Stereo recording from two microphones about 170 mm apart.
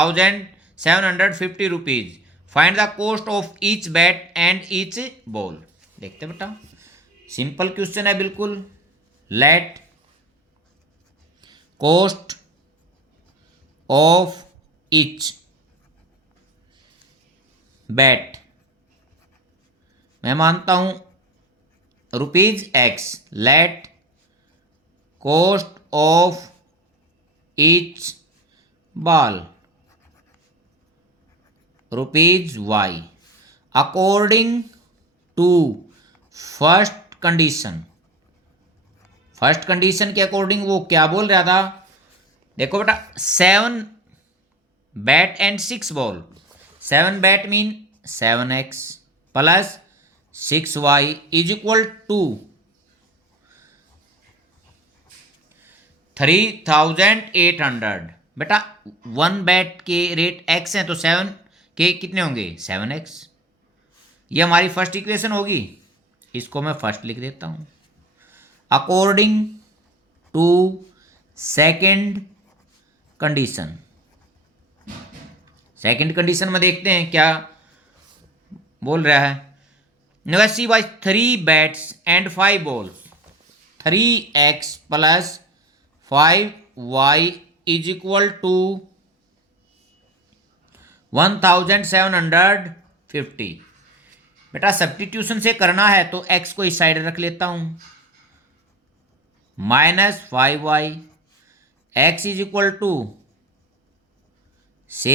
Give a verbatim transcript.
Thousand seven hundred fifty rupees. Find the cost of each bat and each ball. देखते बेटा, simple question है बिल्कुल। Let cost of each bat, मैं मानता हूं rupees x. Let cost of each ball rupees Y according to first condition. First condition के according वो क्या बोल रहा था, देखो बेटा, seven bat and six ball. Seven bat mean seven x plus six Y is equal to three thousand eight hundred. बेटा one bat के रेट एक्स हैं तो सेवन के कितने होंगे, सेवन एक्स। ये हमारी फर्स्ट इक्वेशन होगी, इसको मैं फर्स्ट लिख देता हूं। According to second condition, second condition में देखते हैं क्या बोल रहा है। सी by three bats and five balls, three x plus five Y is equal to one thousand seven hundred fifty. बेटा सब्स्टिट्यूशन से करना है तो x को इस साइड रख लेता हूं, minus five Y x is equal to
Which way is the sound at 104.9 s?
15° right (ahead or behind).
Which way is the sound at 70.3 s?
20° right (ahead or behind).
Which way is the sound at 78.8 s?
10° right (ahead or behind).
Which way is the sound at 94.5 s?
10° right (ahead or behind).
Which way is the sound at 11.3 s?
25° right (ahead or behind).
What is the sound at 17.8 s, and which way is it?
Speech, 20° right (ahead or behind).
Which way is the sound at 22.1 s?
15° right (ahead or behind).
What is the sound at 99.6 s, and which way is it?
Speech, 15° right (ahead or behind).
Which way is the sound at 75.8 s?
15° right (ahead or behind).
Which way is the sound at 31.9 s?
15° right (ahead or behind).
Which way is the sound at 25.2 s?
20° right (ahead or behind).